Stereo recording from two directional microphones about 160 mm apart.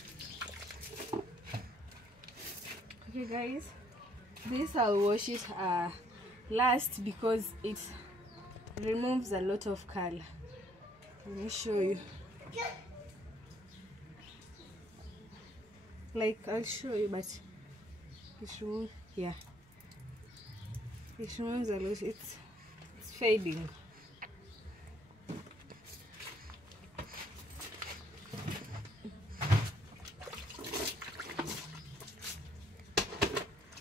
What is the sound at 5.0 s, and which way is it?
Speech, 35° right (ahead or behind).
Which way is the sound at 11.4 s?
45° right (ahead or behind).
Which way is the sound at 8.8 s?
40° right (ahead or behind).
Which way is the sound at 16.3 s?
20° right (ahead or behind).